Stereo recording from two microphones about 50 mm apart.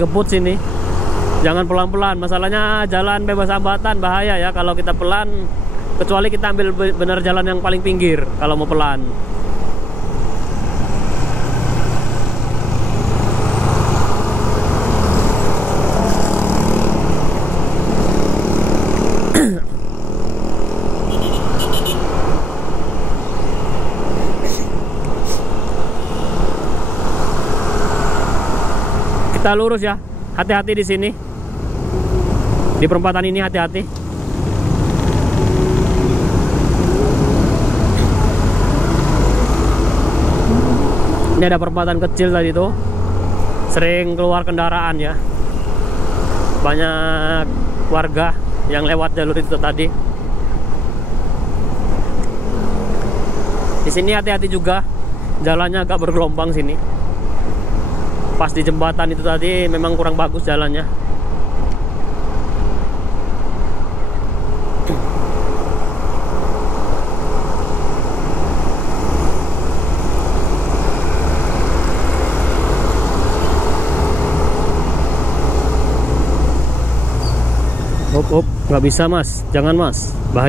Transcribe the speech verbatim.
Kebut sini. Jangan pelan-pelan. Masalahnya jalan bebas hambatan bahaya ya kalau kita pelan, kecuali kita ambil benar jalan yang paling pinggir kalau mau pelan. Kita lurus ya, hati-hati di sini. Di perempatan ini hati-hati. Ini ada perempatan kecil tadi tuh, sering keluar kendaraan ya. Banyak warga yang lewat jalur itu tadi. Di sini hati-hati juga, jalannya agak bergelombang sini. Pas di jembatan itu tadi memang kurang bagus jalannya. Hop hop, nggak bisa mas, jangan mas, bahaya.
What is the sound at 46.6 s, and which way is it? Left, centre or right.
Speech, right.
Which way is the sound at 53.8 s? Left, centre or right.
Right.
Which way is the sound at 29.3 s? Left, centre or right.
Right.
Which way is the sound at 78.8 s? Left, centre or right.
Right.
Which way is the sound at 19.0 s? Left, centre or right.
Left.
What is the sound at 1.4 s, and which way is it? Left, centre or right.
Speech, right.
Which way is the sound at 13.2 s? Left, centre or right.
Left.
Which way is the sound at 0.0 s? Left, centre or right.
Right.